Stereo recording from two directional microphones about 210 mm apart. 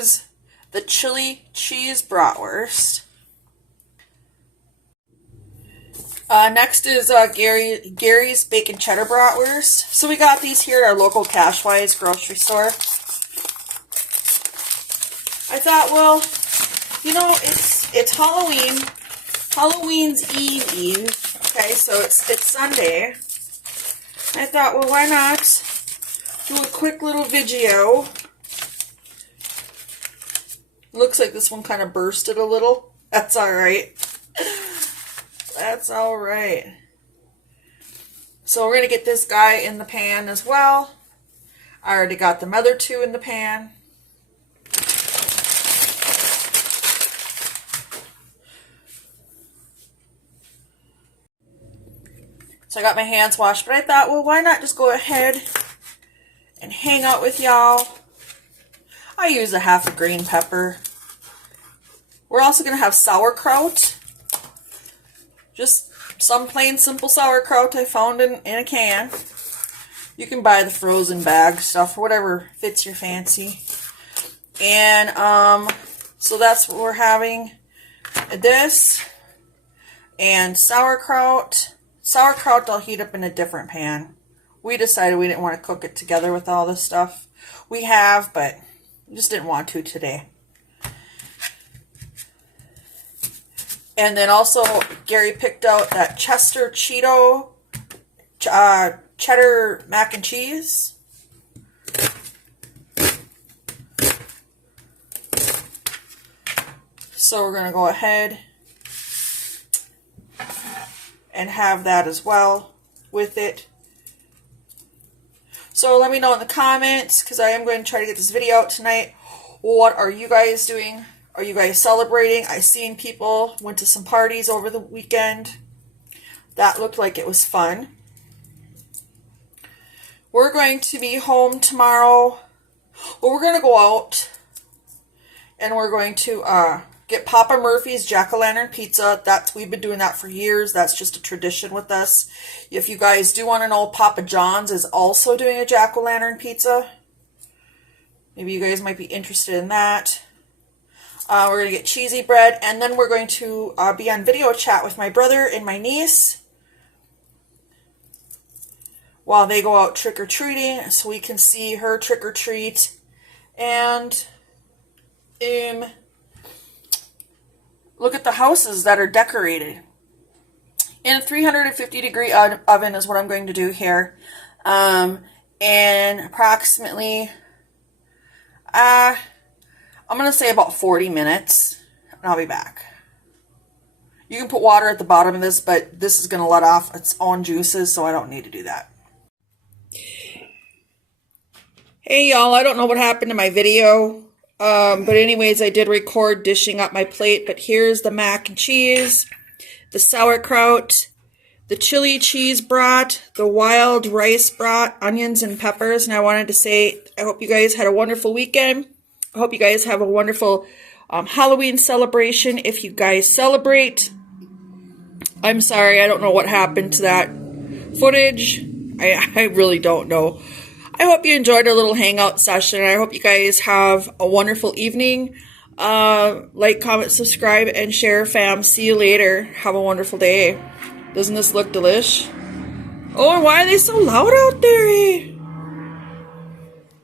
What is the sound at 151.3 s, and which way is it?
Speech, 30° left (ahead or behind).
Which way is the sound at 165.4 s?
30° left (ahead or behind).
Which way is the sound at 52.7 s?
30° left (ahead or behind).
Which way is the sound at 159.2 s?
30° left (ahead or behind).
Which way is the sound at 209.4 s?
5° left (ahead or behind).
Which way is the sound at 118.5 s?
30° left (ahead or behind).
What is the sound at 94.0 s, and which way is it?
Speech, 30° left (ahead or behind).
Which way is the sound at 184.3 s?
15° left (ahead or behind).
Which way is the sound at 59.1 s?
25° left (ahead or behind).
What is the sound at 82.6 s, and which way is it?
Speech, 25° left (ahead or behind).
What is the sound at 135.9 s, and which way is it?
Speech, 30° left (ahead or behind).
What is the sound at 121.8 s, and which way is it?
Speech, 30° left (ahead or behind).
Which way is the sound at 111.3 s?
30° left (ahead or behind).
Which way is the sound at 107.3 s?
30° left (ahead or behind).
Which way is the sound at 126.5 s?
30° left (ahead or behind).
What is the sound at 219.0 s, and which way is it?
A child's voice, 10° left (ahead or behind).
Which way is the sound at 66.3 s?
30° left (ahead or behind).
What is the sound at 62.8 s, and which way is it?
Speech, 30° left (ahead or behind).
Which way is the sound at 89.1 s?
20° left (ahead or behind).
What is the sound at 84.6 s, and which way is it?
Speech, 20° left (ahead or behind).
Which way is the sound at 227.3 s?
10° left (ahead or behind).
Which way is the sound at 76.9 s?
30° left (ahead or behind).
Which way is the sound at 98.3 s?
25° left (ahead or behind).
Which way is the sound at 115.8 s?
30° left (ahead or behind).